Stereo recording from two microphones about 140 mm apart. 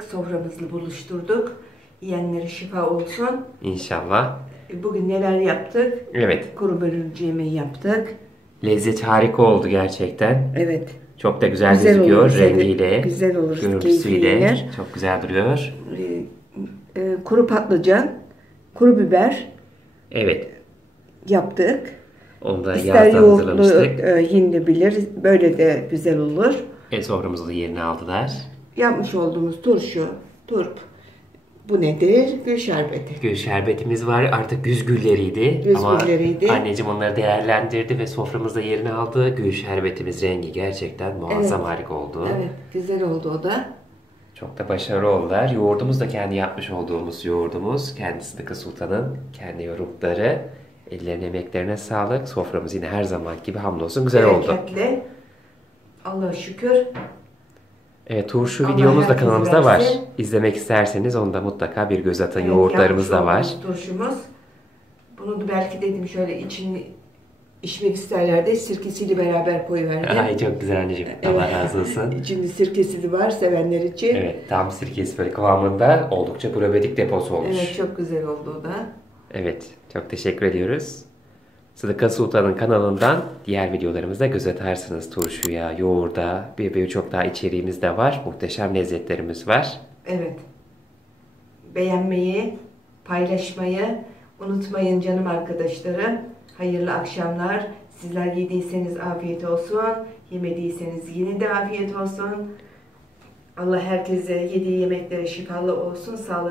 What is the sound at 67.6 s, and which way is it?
A woman's voice, 15° right (ahead or behind).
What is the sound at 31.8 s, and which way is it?
A woman's voice, 60° right (ahead or behind).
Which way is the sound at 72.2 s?
35° right (ahead or behind).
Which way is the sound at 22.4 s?
5° right (ahead or behind).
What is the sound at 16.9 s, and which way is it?
A woman's voice, 10° right (ahead or behind).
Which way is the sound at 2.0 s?
Centre (ahead or behind).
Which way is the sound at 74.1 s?
Centre (ahead or behind).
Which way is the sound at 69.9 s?
Centre (ahead or behind).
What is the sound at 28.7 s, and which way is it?
Speech, 15° right (ahead or behind).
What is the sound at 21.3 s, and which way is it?
Speech, 20° right (ahead or behind).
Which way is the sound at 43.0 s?
40° right (ahead or behind).